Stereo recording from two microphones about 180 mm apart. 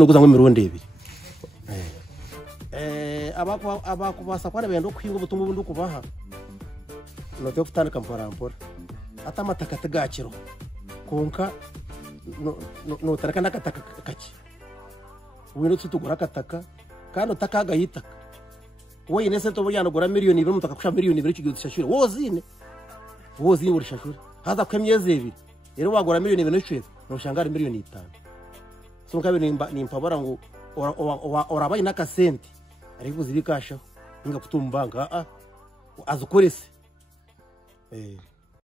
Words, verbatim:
Nukuzanga mirundi ibiri. Eh abako abako basakwana bendo kwinga butumwa bundu kubaha. No cyo kutandika mpora ata matakata gaciro konka no no taraka nakataka kaki wino tutugura kataka kano takaga yitaka we inese to bujana gura miliyoni ibiri mutaka kusha miliyoni ibiri cyugiye cyashura wozine wozine uri shashura haza kwemyeze ibiri rero wagura miliyoni ibiri n'icwe no shangara miliyoni itanu so kabiri ni mpabara ngo orabaye nakasenti ari kuzibikasha inga kutumbanga a azukorese eh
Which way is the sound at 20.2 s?
35° left (ahead or behind).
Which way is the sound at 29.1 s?
5° left (ahead or behind).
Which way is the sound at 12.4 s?
30° left (ahead or behind).